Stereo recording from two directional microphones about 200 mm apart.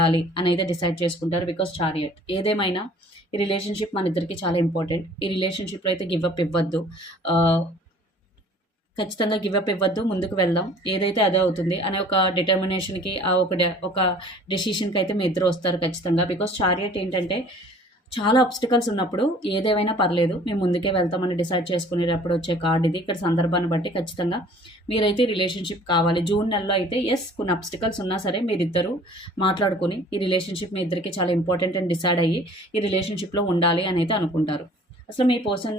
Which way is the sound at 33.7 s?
25° left (ahead or behind).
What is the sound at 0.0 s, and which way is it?
Speech, 25° left (ahead or behind).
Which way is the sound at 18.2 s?
25° left (ahead or behind).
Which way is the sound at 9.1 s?
25° left (ahead or behind).